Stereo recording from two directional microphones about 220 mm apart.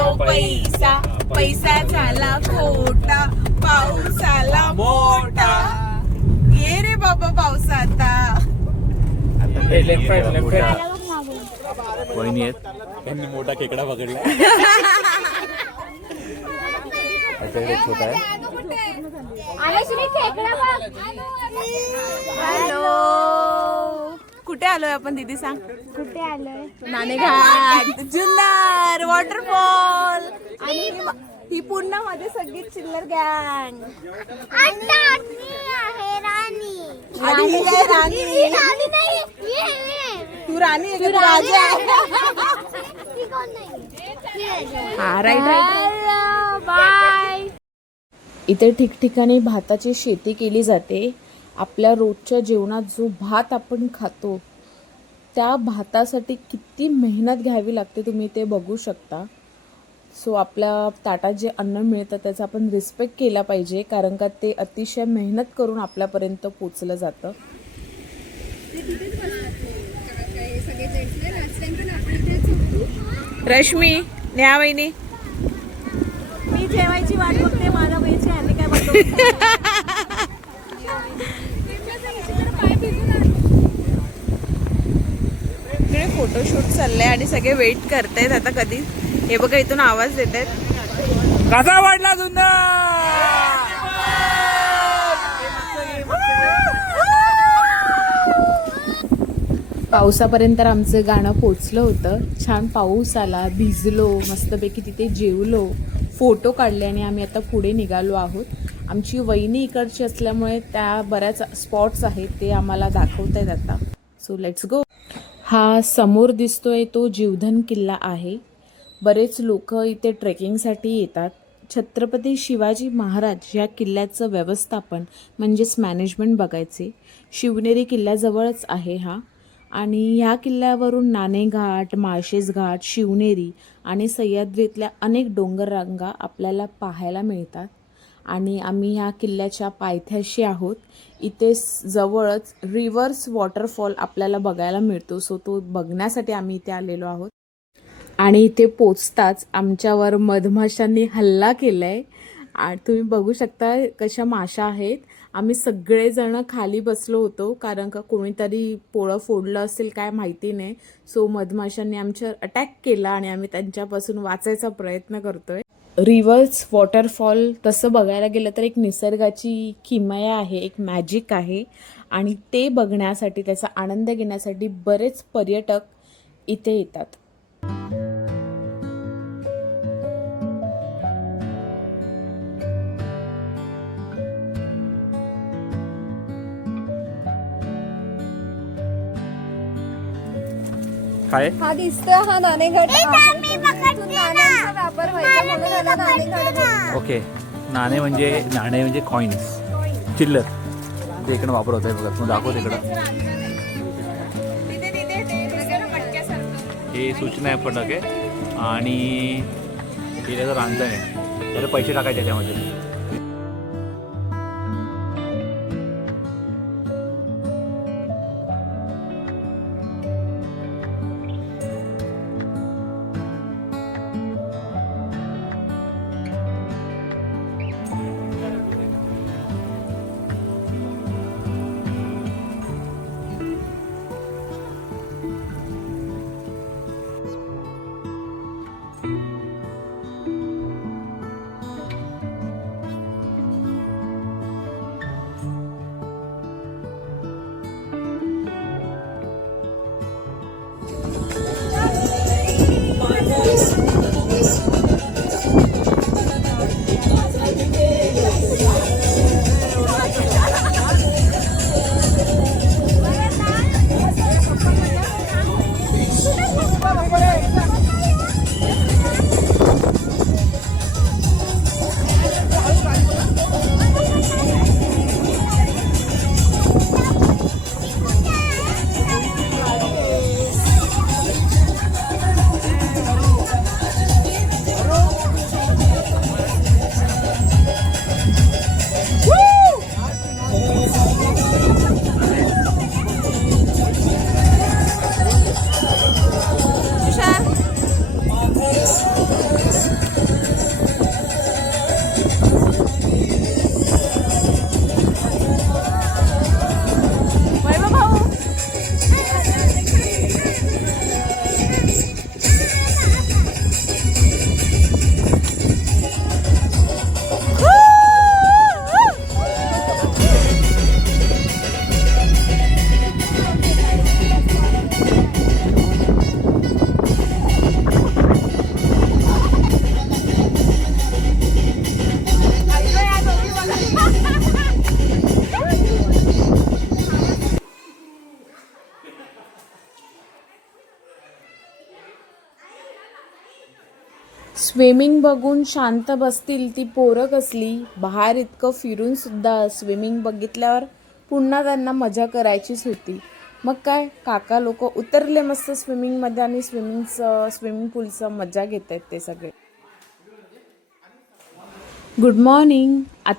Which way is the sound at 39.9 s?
Centre (ahead or behind).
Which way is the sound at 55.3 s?
20° left (ahead or behind).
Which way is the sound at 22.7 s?
5° left (ahead or behind).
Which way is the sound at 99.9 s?
35° left (ahead or behind).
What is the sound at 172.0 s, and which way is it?
A woman's voice, 25° left (ahead or behind).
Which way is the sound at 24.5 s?
Centre (ahead or behind).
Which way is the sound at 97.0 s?
Centre (ahead or behind).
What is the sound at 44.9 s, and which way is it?
Speech, centre (ahead or behind).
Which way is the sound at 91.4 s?
10° left (ahead or behind).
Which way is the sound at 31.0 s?
15° right (ahead or behind).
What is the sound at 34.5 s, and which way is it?
A child's voice, 10° left (ahead or behind).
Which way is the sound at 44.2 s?
25° right (ahead or behind).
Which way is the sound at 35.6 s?
5° left (ahead or behind).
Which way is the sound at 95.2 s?
15° right (ahead or behind).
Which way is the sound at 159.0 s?
20° left (ahead or behind).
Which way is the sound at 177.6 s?
Centre (ahead or behind).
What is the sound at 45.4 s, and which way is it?
Child singing, 20° right (ahead or behind).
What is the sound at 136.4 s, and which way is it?
A woman's voice, 20° left (ahead or behind).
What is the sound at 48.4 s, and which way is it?
Speech, 20° left (ahead or behind).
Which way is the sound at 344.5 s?
15° left (ahead or behind).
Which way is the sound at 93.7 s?
5° left (ahead or behind).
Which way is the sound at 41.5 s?
20° right (ahead or behind).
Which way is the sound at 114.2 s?
25° left (ahead or behind).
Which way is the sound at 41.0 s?
20° left (ahead or behind).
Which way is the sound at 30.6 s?
25° right (ahead or behind).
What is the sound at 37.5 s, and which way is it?
Speech, 15° right (ahead or behind).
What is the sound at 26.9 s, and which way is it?
Speech, centre (ahead or behind).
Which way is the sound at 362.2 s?
25° left (ahead or behind).